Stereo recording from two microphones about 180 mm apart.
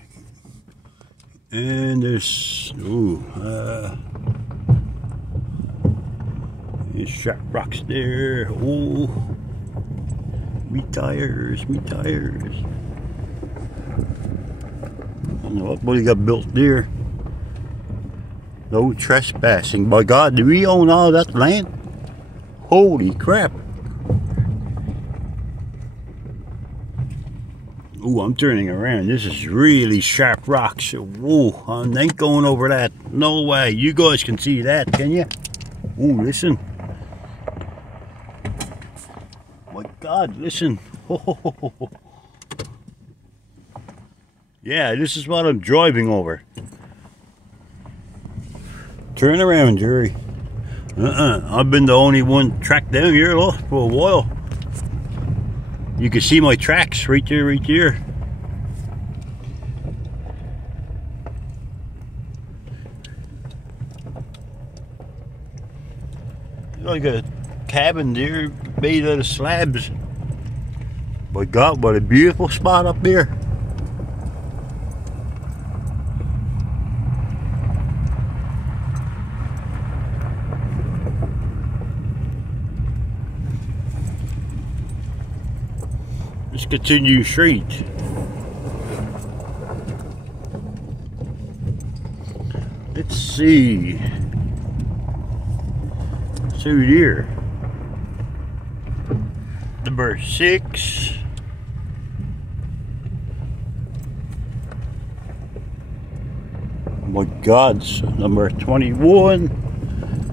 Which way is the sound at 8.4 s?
25° right (ahead or behind).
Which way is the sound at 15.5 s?
20° right (ahead or behind).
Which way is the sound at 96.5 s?
25° right (ahead or behind).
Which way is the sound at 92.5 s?
20° right (ahead or behind).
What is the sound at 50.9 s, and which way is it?
A man's voice, 10° right (ahead or behind).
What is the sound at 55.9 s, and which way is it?
Speech, 5° right (ahead or behind).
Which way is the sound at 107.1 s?
30° right (ahead or behind).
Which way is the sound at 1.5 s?
20° right (ahead or behind).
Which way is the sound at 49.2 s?
25° right (ahead or behind).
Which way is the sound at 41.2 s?
30° left (ahead or behind).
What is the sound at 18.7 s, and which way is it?
Speech, 20° right (ahead or behind).